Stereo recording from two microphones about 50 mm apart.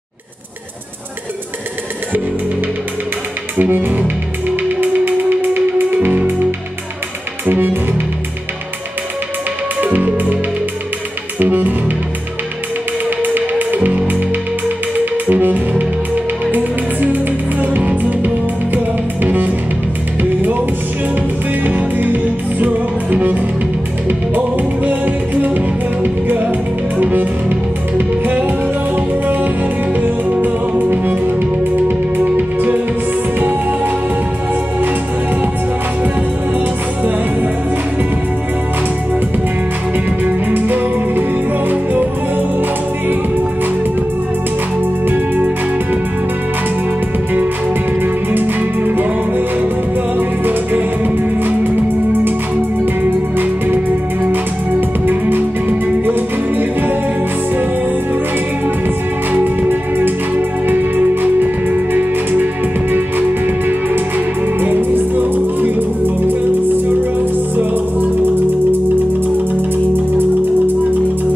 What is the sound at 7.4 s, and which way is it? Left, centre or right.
Music, right.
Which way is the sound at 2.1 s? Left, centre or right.
Right.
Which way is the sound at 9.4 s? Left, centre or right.
Right.